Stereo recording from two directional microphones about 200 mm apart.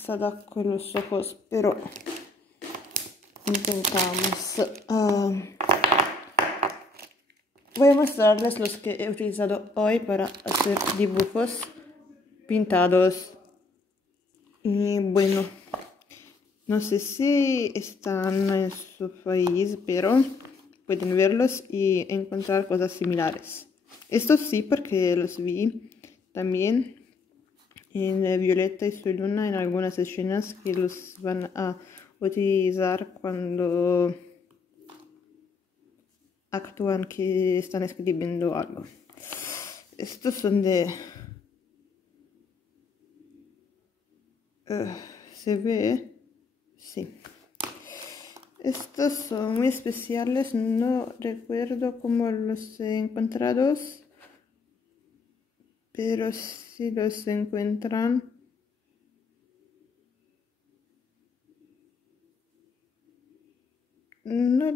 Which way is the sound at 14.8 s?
15° left (ahead or behind).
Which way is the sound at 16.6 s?
15° left (ahead or behind).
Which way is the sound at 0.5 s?
25° left (ahead or behind).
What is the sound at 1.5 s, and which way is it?
Speech, 15° left (ahead or behind).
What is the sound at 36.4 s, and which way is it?
Speech, 15° left (ahead or behind).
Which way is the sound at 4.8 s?
15° left (ahead or behind).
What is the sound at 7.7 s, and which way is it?
Speech, 15° left (ahead or behind).